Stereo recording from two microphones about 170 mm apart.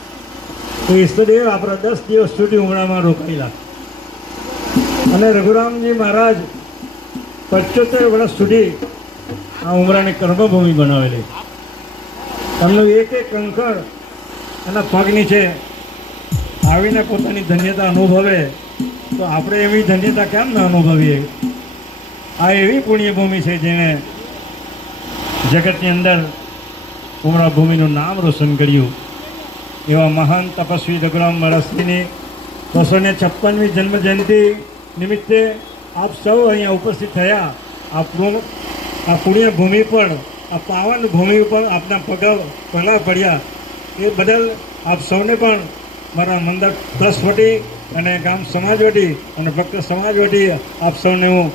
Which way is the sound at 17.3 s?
60° left (ahead or behind).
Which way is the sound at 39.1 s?
55° left (ahead or behind).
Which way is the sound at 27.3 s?
40° left (ahead or behind).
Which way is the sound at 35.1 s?
50° left (ahead or behind).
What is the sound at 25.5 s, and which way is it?
A man's voice, 45° left (ahead or behind).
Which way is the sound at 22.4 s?
55° left (ahead or behind).